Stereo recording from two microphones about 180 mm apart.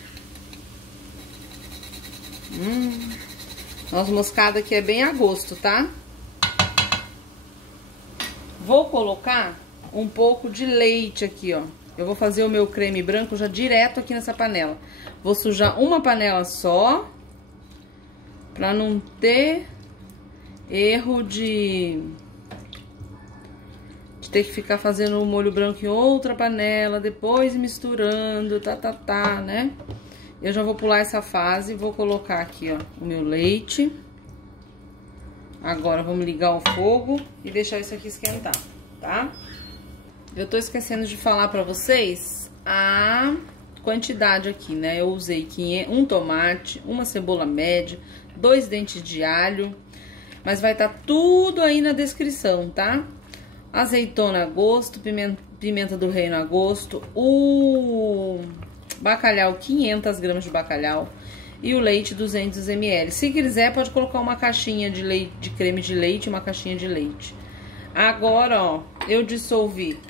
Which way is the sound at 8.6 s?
45° left (ahead or behind).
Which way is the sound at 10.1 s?
55° left (ahead or behind).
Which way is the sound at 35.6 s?
60° left (ahead or behind).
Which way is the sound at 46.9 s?
55° left (ahead or behind).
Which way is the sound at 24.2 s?
60° left (ahead or behind).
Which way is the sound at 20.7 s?
60° left (ahead or behind).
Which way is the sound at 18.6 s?
60° left (ahead or behind).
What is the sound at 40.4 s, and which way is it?
A woman's voice, 45° left (ahead or behind).